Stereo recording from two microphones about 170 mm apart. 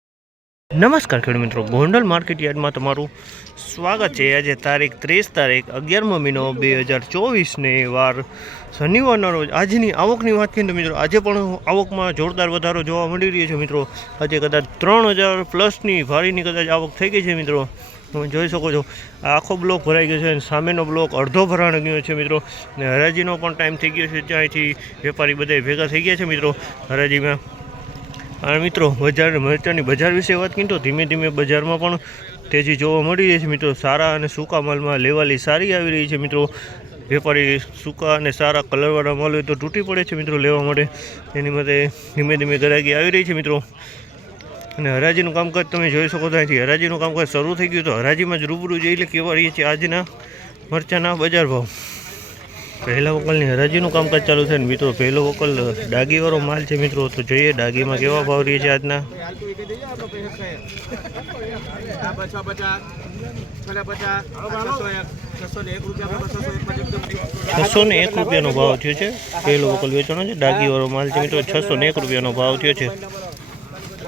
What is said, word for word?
નમસ્કાર ખેડૂત મિત્રો, ગોંડલ માર્કેટ યાર્ડમાં તમારું સ્વાગત છે। આજે તારીખ ત્રીસ તારીખ અગિયારમો મહિનો બે હજાર ચોવીસને વાર શનિવારના રોજ આજની આવકની વાત કરીએ તો મિત્રો આજે પણ આવકમાં જોરદાર વધારો જોવા મળી રહ્યો છે। મિત્રો આજે કદાચ ત્રણ હજાર પ્લસની ભારીની કદાચ આવક થઈ ગઈ છે। મિત્રો તમે જોઈ શકો છો આખો બ્લોક ભરાઈ ગયો છે અને સામેનો બ્લોક અડધો ભરાણ ગયો છે। મિત્રો અને હરાજીનો પણ ટાઈમ થઈ ગયો છે, ત્યાંથી વેપારી બધા ભેગા થઈ ગયા છે। મિત્રો હરાજીમાં અને મિત્રો બજાર મરચાની બજાર વિશે વાત કરીએ તો ધીમે ધીમે બજારમાં પણ તેજી જોવા મળી રહી છે। મિત્રો સારા અને સૂકા માલમાં લેવાલી સારી આવી રહી છે। મિત્રો વેપારી સૂકા અને સારા કલરવાળા માલ હોય તો તૂટી પડે છે મિત્રો લેવા માટે, એની માટે ધીમે ધીમે ગ્રાહકી આવી રહી છે। મિત્રો અને હરાજીનું કામકાજ તમે જોઈ શકો છો, અહીંથી હરાજીનું કામકાજ શરૂ થઈ ગયું તો હરાજીમાં જ રૂબરૂ જઈને કેવા રહીએ છીએ આજના મરચાના બજાર ભાવ। પહેલા વકલની હરાજીનું કામકાજ ચાલુ થાય ને મિત્રો પહેલો વકલ ડાગીવાળો માલ છે। મિત્રો તો જોઈએ ડાગીમાં કેવા ભાવ રહી છે આજના। છસો ને એક રૂપિયાનો ભાવ થયો છે। પહેલો વકલ વેચવાનો છે, ડાગીવાળો માલ છે મિત્રો, છસો ને એક રૂપિયાનો ભાવ થયો છે।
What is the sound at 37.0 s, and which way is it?
Speech, 5° left (ahead or behind).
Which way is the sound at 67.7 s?
10° left (ahead or behind).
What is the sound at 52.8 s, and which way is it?
Speech, centre (ahead or behind).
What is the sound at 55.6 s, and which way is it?
Speech, 20° left (ahead or behind).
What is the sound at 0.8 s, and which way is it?
Speech, 10° left (ahead or behind).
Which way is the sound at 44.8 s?
20° left (ahead or behind).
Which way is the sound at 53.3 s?
15° left (ahead or behind).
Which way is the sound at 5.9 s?
20° left (ahead or behind).